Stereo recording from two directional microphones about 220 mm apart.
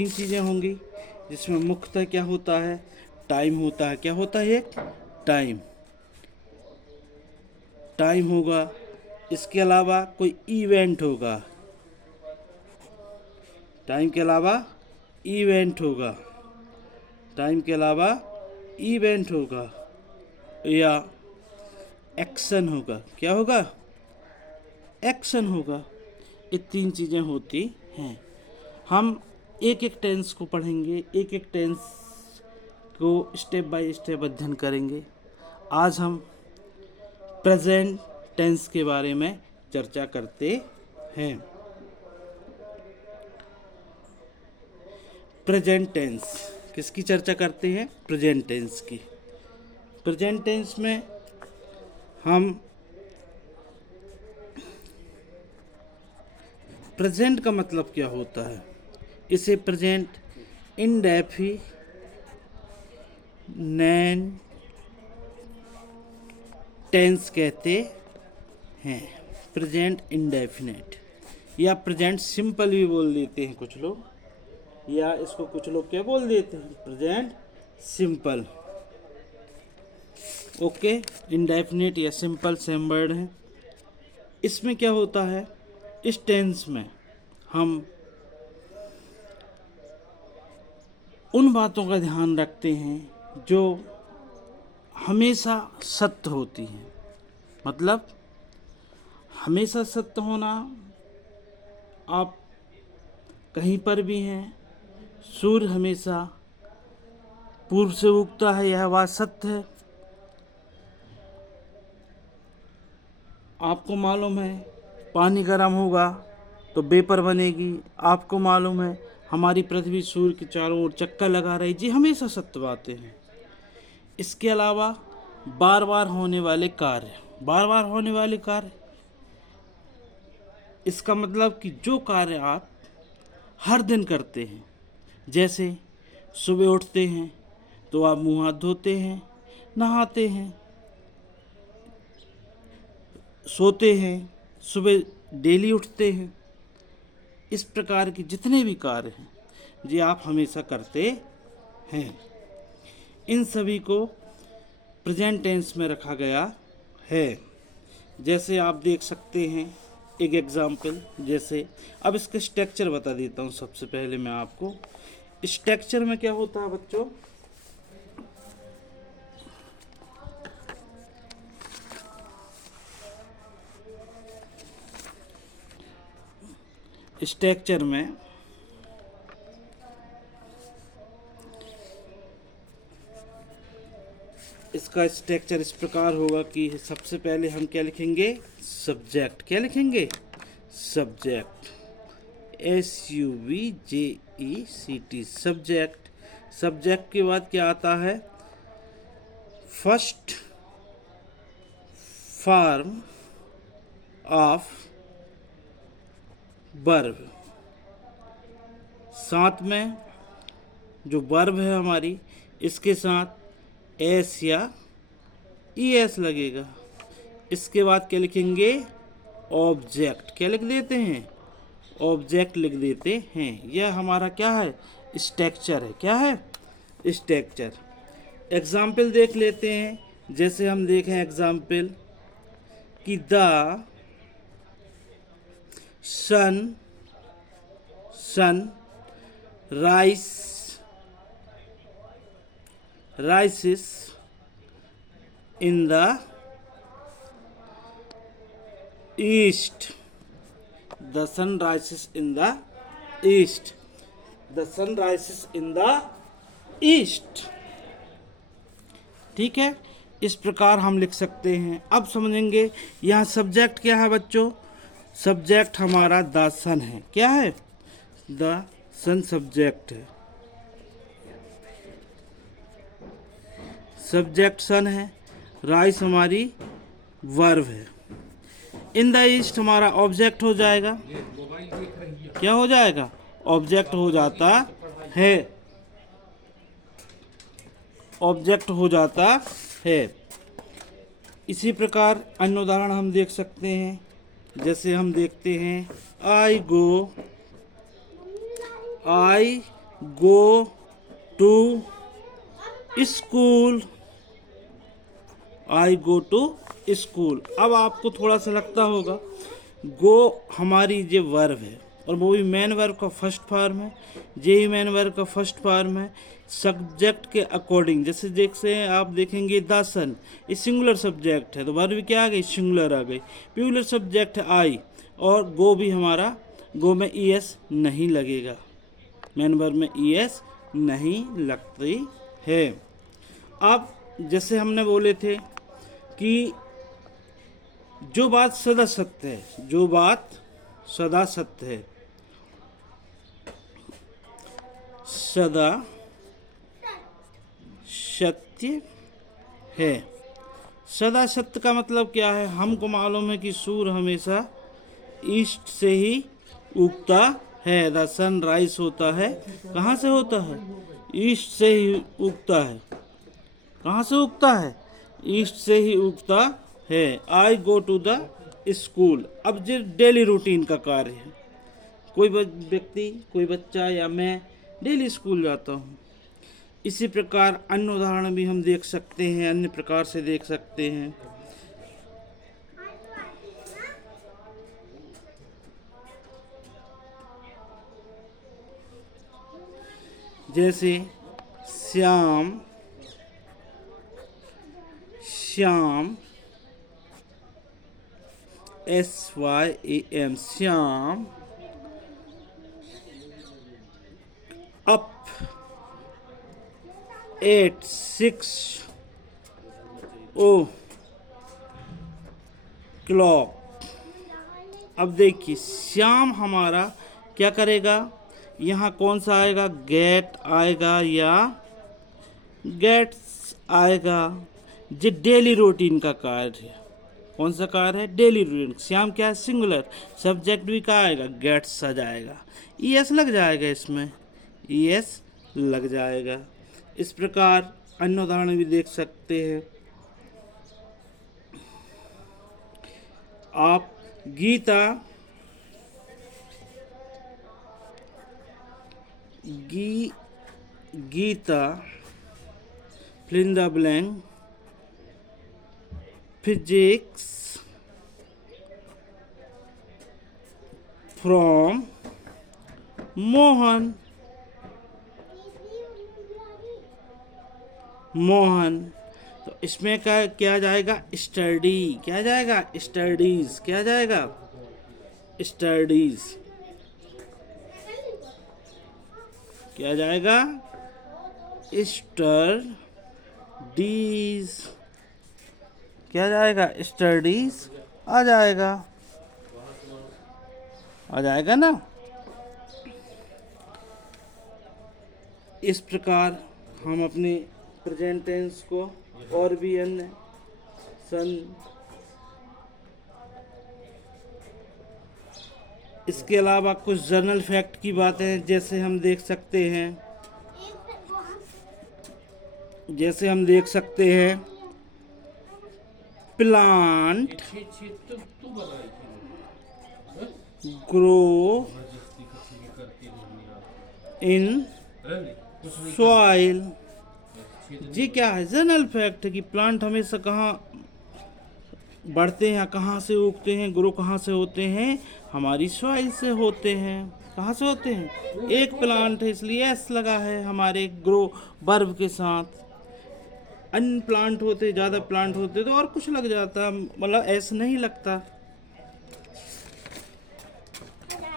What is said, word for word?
तीन चीज़ें होंगी जिसमें मुख्यतः क्या होता है, टाइम होता है। क्या होता है? एक टाइम टाइम होगा। इसके अलावा कोई इवेंट होगा, टाइम के अलावा इवेंट होगा, टाइम के अलावा इवेंट होगा या एक्शन होगा। क्या होगा? एक्शन होगा। ये तीन चीज़ें होती हैं। हम एक एक टेंस को पढ़ेंगे, एक एक टेंस को स्टेप बाय स्टेप अध्ययन करेंगे। आज हम प्रेजेंट टेंस के बारे में चर्चा करते हैं। प्रेजेंट टेंस किसकी चर्चा करते हैं? प्रेजेंट टेंस की। प्रेजेंट टेंस में हम प्रेजेंट का मतलब क्या होता है? इसे प्रेजेंट इंडेफिनेट टेंस कहते हैं। प्रेजेंट इंडेफिनेट या प्रेजेंट सिंपल भी बोल देते हैं कुछ लोग, या इसको कुछ लोग क्या बोल देते हैं? Present simple. ओके, इंडेफिनेट या सिंपल सेम वर्ड है। इसमें क्या होता है? इस टेंस में हम उन बातों का ध्यान रखते हैं जो हमेशा सत्य होती हैं। मतलब हमेशा सत्य होना, आप कहीं पर भी हैं, सूर्य हमेशा पूर्व से उगता है, यह बात सत्य है। आपको मालूम है पानी गर्म होगा तो वेपर बनेगी। आपको मालूम है हमारी पृथ्वी सूर्य के चारों ओर चक्कर लगा रही, जी हमेशा सत्य बातें हैं। इसके अलावा बार बार होने वाले कार्य, बार बार होने वाले कार्य, इसका मतलब कि जो कार्य आप हर दिन करते हैं, जैसे सुबह उठते हैं तो आप मुंह हाथ धोते हैं, नहाते हैं, सोते हैं, सुबह डेली उठते हैं। इस प्रकार के जितने भी कार्य हैं जी आप हमेशा करते हैं, इन सभी को प्रेजेंट टेंस में रखा गया है। जैसे आप देख सकते हैं एक एग्जाम्पल, जैसे अब इसका स्ट्रक्चर बता देता हूँ। सबसे पहले मैं आपको स्ट्रक्चर में क्या होता है बच्चों, स्ट्रक्चर में इसका स्ट्रक्चर इस प्रकार होगा कि सबसे पहले हम क्या लिखेंगे? सब्जेक्ट। क्या लिखेंगे? Subject, S U we J E C T, subject. Subject के बाद क्या आता है? First form of verb. साथ में जो वर्ब है हमारी, इसके साथ एस या ई एस लगेगा। इसके बाद क्या लिखेंगे? ऑब्जेक्ट। क्या लिख देते हैं? ऑब्जेक्ट लिख देते हैं। यह हमारा क्या है? स्ट्रक्चर है। क्या है? स्ट्रक्चर। एग्जाम्पल देख लेते हैं। जैसे हम देखें एग्जाम्पल कि the sun sun rice राइसेस in the east. The sun राइसेस in the east. The sun राइसेस in the east. ठीक है, इस प्रकार हम लिख सकते हैं। अब समझेंगे यहाँ सब्जेक्ट क्या है बच्चों? सब्जेक्ट हमारा द सन है। क्या है? द सन सब्जेक्ट है। सब्जेक्ट सन है, राइस हमारी वर्ब है। इन द ईस्ट हमारा ऑब्जेक्ट हो जाएगा। क्या हो जाएगा? ऑब्जेक्ट हो जाता है। ऑब्जेक्ट हो जाता है। इसी प्रकार अन्य उदाहरण हम देख सकते हैं, जैसे हम देखते हैं आई गो, आई go to school, I go to school. अब आपको थोड़ा सा लगता होगा गो हमारी ये वर्ब है और वो भी मेन वर्ब का फर्स्ट फॉर्म है, ये ही मेन वर्ब का फर्स्ट फॉर्म है। सब्जेक्ट के अकॉर्डिंग जैसे देखते हैं आप देखेंगे द सन, ये सिंगुलर सब्जेक्ट है तो वर्ब क्या आ गई, सिंगुलर आ गई। प्लूरल सब्जेक्ट है आई, और गो भी हमारा, गो में ई एस नहीं लगेगा, मेन वर्ब में ई एस नहीं लगती है। अब जैसे हमने बोले थे कि जो बात सदा सत्य है, जो बात सदा सत्य है, सदा सत्य है। सदा सत्य का मतलब क्या है, हमको मालूम है कि सूर्य हमेशा ईस्ट से ही उगता है, द सन राइज होता है, कहाँ से होता है, ईस्ट से ही उगता है। कहाँ से उगता है, ईस्ट से ही उगता है। आई गो टू द स्कूल। अब जो डेली रूटीन का कार्य है, कोई व्यक्ति, कोई बच्चा या मैं डेली स्कूल जाता हूँ। इसी प्रकार अन्य उदाहरण भी हम देख सकते हैं, अन्य प्रकार से देख सकते हैं। जैसे Shyam, Shyam S Y A M, Shyam up at six O clock. अब देखिए श्याम हमारा क्या करेगा, यहाँ कौन सा आएगा, गेट आएगा या गेट्स आएगा। जो डेली रूटीन का कार्य है, कौन सा कार्य है, डेली रूटीन। श्याम क्या है, सिंगुलर, सब्जेक्ट भी क्या आएगा, गेट्स आ जाएगा, ई एस लग जाएगा, इसमें ई एस लग जाएगा। इस प्रकार अन्य उदाहरण भी देख सकते हैं आप। गीता, गी Gita fill the blank physics from Mohan, Mohan. तो इसमें क्या क्या जाएगा, स्टडी, क्या जाएगा, स्टडीज, क्या जाएगा, स्टडीज, क्या जाएगा, स्टडीज, क्या जाएगा, स्टडीज आ जाएगा, आ जाएगा ना। इस प्रकार हम अपने प्रेजेंट टेंस को और भी अन्य सन इसके अलावा कुछ जर्नल फैक्ट की बातें जैसे हम देख सकते हैं, जैसे हम देख सकते हैं प्लांट ग्रो इन सॉइल। जी क्या है, जनरल फैक्ट है कि प्लांट हमेशा कहाँ बढ़ते हैं, कहाँ से उगते हैं, ग्रो कहाँ से होते हैं, हमारी सॉइल से होते हैं। कहाँ से होते हैं, एक प्लांट है इसलिए एस लगा है हमारे ग्रो वर्ब के साथ। अन्य प्लांट होते, ज़्यादा प्लांट होते तो और कुछ लग जाता, मतलब एस नहीं लगता।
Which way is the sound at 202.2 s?
40° left (ahead or behind).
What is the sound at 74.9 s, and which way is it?
A man's voice, 40° left (ahead or behind).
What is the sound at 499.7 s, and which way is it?
Music, 40° left (ahead or behind).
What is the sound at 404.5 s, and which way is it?
Music, 40° left (ahead or behind).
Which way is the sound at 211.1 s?
35° left (ahead or behind).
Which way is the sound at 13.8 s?
40° left (ahead or behind).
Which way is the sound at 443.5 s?
40° left (ahead or behind).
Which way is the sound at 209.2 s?
40° left (ahead or behind).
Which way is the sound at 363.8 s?
30° left (ahead or behind).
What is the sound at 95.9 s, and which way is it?
Speech, 15° left (ahead or behind).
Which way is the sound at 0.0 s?
40° left (ahead or behind).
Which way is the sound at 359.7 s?
35° left (ahead or behind).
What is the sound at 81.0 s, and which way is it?
Speech, 45° left (ahead or behind).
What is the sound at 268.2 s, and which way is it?
Speech, 40° left (ahead or behind).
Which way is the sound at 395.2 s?
40° left (ahead or behind).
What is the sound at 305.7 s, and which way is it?
Speech, 40° left (ahead or behind).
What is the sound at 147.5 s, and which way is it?
A man's voice, 40° left (ahead or behind).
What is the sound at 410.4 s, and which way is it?
Speech, 40° left (ahead or behind).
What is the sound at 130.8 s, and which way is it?
A man's voice, 35° left (ahead or behind).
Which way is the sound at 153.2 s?
35° left (ahead or behind).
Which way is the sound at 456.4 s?
35° left (ahead or behind).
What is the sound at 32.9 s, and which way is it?
A man's voice, 30° left (ahead or behind).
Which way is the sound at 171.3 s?
45° left (ahead or behind).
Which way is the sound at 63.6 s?
40° left (ahead or behind).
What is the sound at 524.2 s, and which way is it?
A man's voice, 35° left (ahead or behind).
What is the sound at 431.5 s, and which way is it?
A man's voice, 40° left (ahead or behind).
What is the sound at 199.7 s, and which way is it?
Speech, 40° left (ahead or behind).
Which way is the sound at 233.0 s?
40° left (ahead or behind).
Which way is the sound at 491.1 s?
20° left (ahead or behind).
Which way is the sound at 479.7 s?
35° left (ahead or behind).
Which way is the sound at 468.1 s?
40° left (ahead or behind).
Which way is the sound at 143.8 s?
30° left (ahead or behind).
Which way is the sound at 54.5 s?
45° left (ahead or behind).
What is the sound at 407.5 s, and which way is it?
Speech, 35° left (ahead or behind).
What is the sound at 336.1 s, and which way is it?
Speech, 35° left (ahead or behind).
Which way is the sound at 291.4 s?
30° left (ahead or behind).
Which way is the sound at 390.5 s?
40° left (ahead or behind).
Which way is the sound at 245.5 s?
40° left (ahead or behind).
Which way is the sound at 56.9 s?
40° left (ahead or behind).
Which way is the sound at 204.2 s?
40° left (ahead or behind).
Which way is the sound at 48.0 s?
45° left (ahead or behind).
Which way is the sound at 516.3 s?
40° left (ahead or behind).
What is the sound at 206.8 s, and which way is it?
Speech, 40° left (ahead or behind).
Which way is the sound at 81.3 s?
30° left (ahead or behind).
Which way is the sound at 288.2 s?
20° left (ahead or behind).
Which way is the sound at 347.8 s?
35° left (ahead or behind).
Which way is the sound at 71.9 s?
40° left (ahead or behind).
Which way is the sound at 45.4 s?
30° left (ahead or behind).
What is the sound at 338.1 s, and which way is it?
Speech, 35° left (ahead or behind).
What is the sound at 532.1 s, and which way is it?
A man's voice, 30° left (ahead or behind).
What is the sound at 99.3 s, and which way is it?
Speech, 20° left (ahead or behind).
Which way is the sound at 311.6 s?
35° left (ahead or behind).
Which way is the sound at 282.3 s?
35° left (ahead or behind).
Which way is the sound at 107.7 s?
25° left (ahead or behind).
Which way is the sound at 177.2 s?
25° left (ahead or behind).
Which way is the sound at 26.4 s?
20° left (ahead or behind).